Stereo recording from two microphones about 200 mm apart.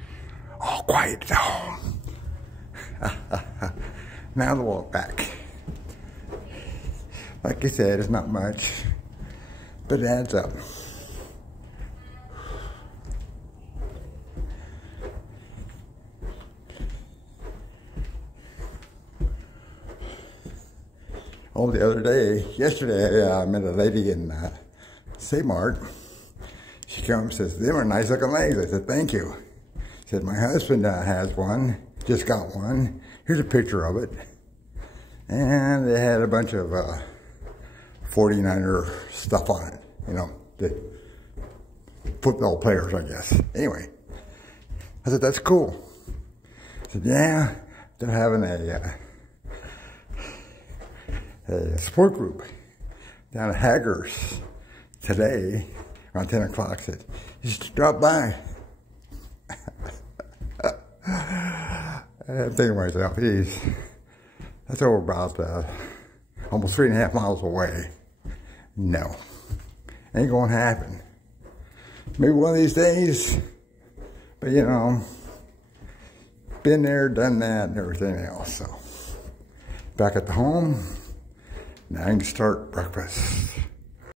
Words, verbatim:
All quiet at home. Now the walk back. Like I said, it's not much, but it adds up. Oh, the other day, yesterday, uh, I met a lady in uh, Kmart. She comes and says, "Them are nice looking legs." I said, "Thank you." She said, "My husband uh, has one, just got one. Here's a picture of it." And they had a bunch of uh, forty-niner stuff on it, you know, the football players, I guess. Anyway, I said, "That's cool." I said, "Yeah, they're having a, uh, a support group down at Haggers today around ten o'clock. I said, "You should drop by." I'm thinking to myself, geez, that's over about uh, almost three and a half miles away. No, ain't gonna happen. Maybe one of these days, but you know, been there, done that, and everything else. So, back at the home, now I can start breakfast.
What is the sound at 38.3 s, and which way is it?
Speech, 15° left (ahead or behind).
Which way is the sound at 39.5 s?
15° left (ahead or behind).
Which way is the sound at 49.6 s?
10° left (ahead or behind).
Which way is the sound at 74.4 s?
10° left (ahead or behind).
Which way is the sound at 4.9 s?
5° left (ahead or behind).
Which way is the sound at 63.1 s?
10° left (ahead or behind).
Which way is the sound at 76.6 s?
15° left (ahead or behind).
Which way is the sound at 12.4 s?
25° left (ahead or behind).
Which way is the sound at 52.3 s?
15° left (ahead or behind).